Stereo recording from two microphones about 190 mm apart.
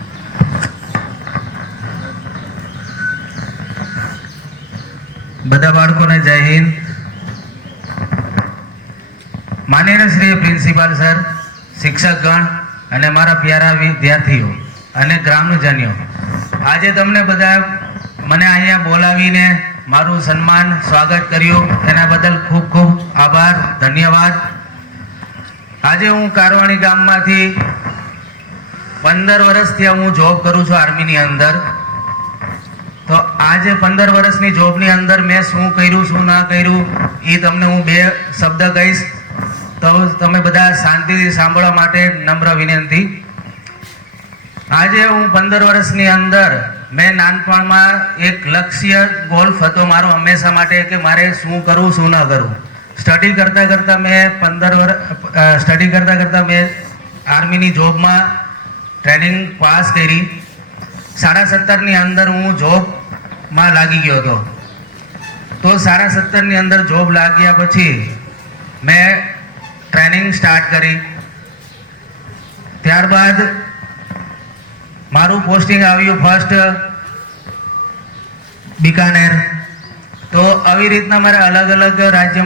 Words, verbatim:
બધા બાળકોને જય હિન્દ. માનનીય શ્રી પ્રિન્સિપાલ સર, શિક્ષકગણ અને મારા પ્યારા વિદ્યાર્થીઓ અને ગ્રામજનો, આજે તમને બધા મને અહીંયા બોલાવીને મારું સન્માન સ્વાગત કર્યું એના બદલ ખૂબ ખૂબ આભાર, ધન્યવાદ. આજે હું કારવાણી ગામમાંથી પંદર વર્ષથી હું જોબ કરું છું આર્મીની અંદર. તો આજે પંદર વર્ષની જોબની અંદર મેં શું કર્યું શું ના કર્યું એ તમને હું બે શબ્દ કહીશ, તો તમે બધા શાંતિથી સાંભળવા માટે નમ્ર વિનંતી. આજે હું પંદર વર્ષની અંદર મેં નાનપણમાં એક લક્ષ્ય ગોલ હતો મારો હંમેશા માટે કે મારે શું કરવું શું ન કરવું. સ્ટડી કરતાં કરતાં મેં પંદર વર્ષ સ્ટડી કરતાં કરતાં મેં આર્મીની જોબમાં ટ્રેનિંગ પાસ કરી. સાડા સત્તરની અંદર હું જોબમાં લાગી ગયો હતો. તો સાડા સત્તરની અંદર જોબ લાગ્યા પછી મેં ટ્રેનિંગ સ્ટાર્ટ કરી. ત્યારબાદ મારું પોસ્ટિંગ આવ્યું ફર્સ્ટ બિકાનેર. તો આવી રીતના મારે અલગ અલગ રાજ્ય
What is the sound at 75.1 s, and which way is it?
A man's voice, 50° left (ahead or behind).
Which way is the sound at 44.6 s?
50° left (ahead or behind).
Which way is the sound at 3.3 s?
60° left (ahead or behind).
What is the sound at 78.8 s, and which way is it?
A man's voice, 50° left (ahead or behind).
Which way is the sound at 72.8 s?
50° left (ahead or behind).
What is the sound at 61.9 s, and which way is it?
A man's voice, 50° left (ahead or behind).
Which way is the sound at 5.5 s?
60° left (ahead or behind).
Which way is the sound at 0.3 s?
45° left (ahead or behind).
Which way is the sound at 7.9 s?
55° left (ahead or behind).